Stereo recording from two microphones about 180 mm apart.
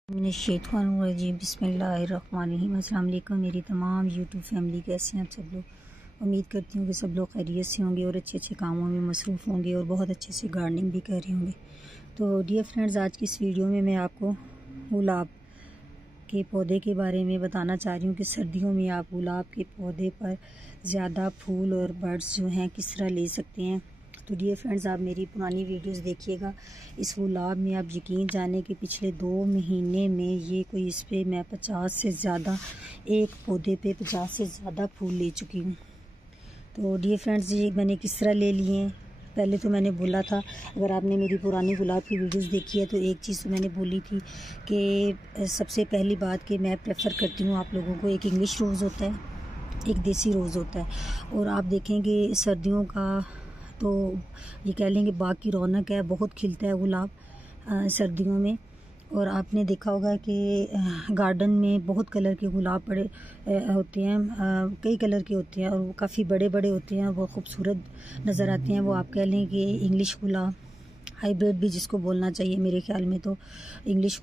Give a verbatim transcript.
मिनश्शैतानिर्रजीम बिस्मिल्लाहिर्रहमानिर्रहीम। अस्सलाम वालेकुम मेरी तमाम यूट्यूब फैमिली, कैसे हैं आप सब लोग। उम्मीद करती हूँ कि सब लोग खैरियत से होंगे और अच्छे अच्छे कामों में मसरूफ़ होंगे और बहुत अच्छे से गार्डनिंग भी कर रहे होंगे। तो डियर फ्रेंड्स, आज की इस वीडियो में मैं आपको गुलाब के पौधे के बारे में बताना चाह रही हूँ कि सर्दियों में आप गुलाब के पौधे पर ज़्यादा फूल और बर्ड्स जो हैं किस तरह ले सकते हैं। तो डियर फ्रेंड्स, आप मेरी पुरानी वीडियोस देखिएगा। इस गुलाब में आप यकीन जाने कि पिछले दो महीने में ये कोई इस पर मैं पचास से ज़्यादा एक पौधे पे पचास से ज़्यादा फूल ले चुकी हूँ। तो डियर फ्रेंड्स, ये मैंने किस तरह ले लिए हैं। पहले तो मैंने बोला था, अगर आपने मेरी पुरानी गुलाब की वीडियोस देखी है तो एक चीज़ तो मैंने बोली थी कि सबसे पहली बात कि मैं प्रेफर करती हूँ आप लोगों को, एक इंग्लिश रोज़ होता है, एक देसी रोज़ होता है। और आप देखेंगे सर्दियों का तो ये कह लेंगे बाग की रौनक है, बहुत खिलता है गुलाब सर्दियों में। और आपने देखा होगा कि गार्डन में बहुत कलर के गुलाब पड़े होते हैं, कई कलर के होते हैं और वो काफ़ी बड़े बड़े होते हैं, वो खूबसूरत नज़र आते हैं। वो आप कह लें कि इंग्लिश गुलाब हाइब्रिड भी जिसको बोलना चाहिए, मेरे ख्याल में तो इंग्लिश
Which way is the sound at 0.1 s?
Centre (ahead or behind).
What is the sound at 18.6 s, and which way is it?
Speech, 10° right (ahead or behind).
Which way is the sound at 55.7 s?
Centre (ahead or behind).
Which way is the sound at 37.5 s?
5° right (ahead or behind).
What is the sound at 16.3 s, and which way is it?
Speech, 10° right (ahead or behind).